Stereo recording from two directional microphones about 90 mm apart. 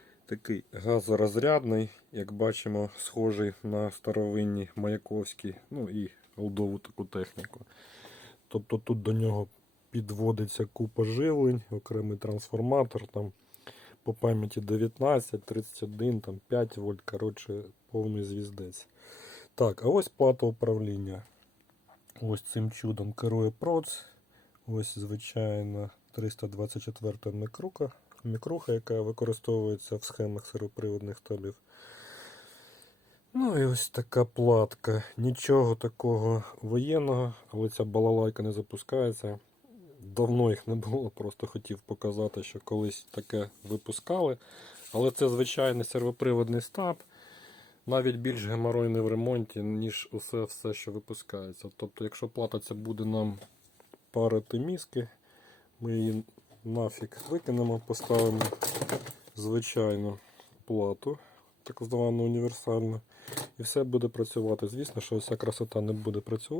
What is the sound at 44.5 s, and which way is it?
Speech, 10° left (ahead or behind).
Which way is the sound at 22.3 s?
35° left (ahead or behind).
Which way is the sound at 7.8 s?
Centre (ahead or behind).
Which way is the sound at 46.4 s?
40° left (ahead or behind).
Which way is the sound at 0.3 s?
35° left (ahead or behind).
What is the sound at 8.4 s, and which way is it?
Speech, 5° left (ahead or behind).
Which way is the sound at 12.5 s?
10° left (ahead or behind).